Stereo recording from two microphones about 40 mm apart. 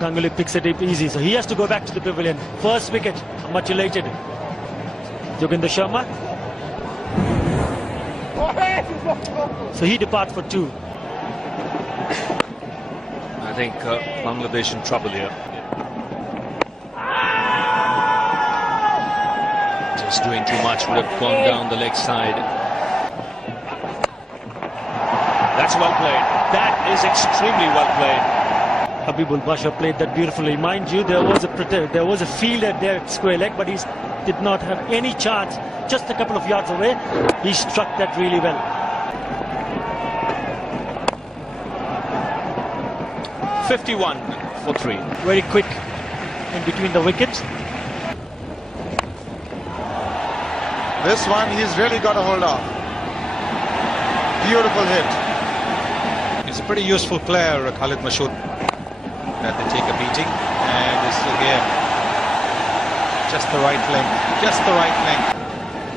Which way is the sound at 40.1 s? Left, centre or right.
Centre.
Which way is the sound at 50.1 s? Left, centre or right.
Centre.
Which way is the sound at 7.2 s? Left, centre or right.
Centre.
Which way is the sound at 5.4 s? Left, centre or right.
Centre.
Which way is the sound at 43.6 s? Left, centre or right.
Centre.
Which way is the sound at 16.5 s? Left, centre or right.
Centre.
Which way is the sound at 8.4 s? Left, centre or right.
Centre.